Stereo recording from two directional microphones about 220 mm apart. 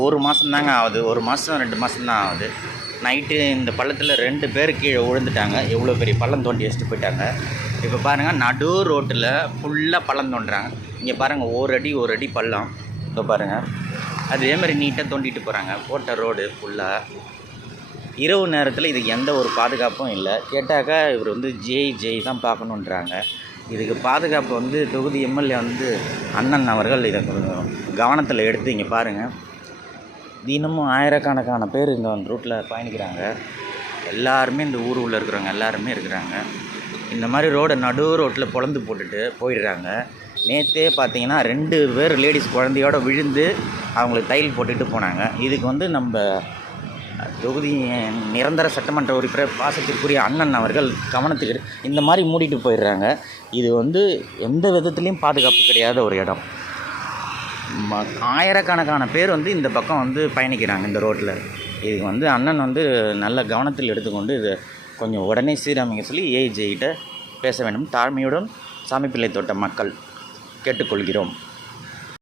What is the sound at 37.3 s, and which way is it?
Speech, 10° left (ahead or behind).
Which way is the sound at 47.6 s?
10° left (ahead or behind).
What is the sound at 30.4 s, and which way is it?
Speech, 15° left (ahead or behind).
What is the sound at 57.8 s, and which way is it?
Speech, 10° left (ahead or behind).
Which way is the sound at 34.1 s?
10° left (ahead or behind).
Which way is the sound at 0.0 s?
10° left (ahead or behind).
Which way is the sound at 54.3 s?
20° left (ahead or behind).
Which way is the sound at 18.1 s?
10° left (ahead or behind).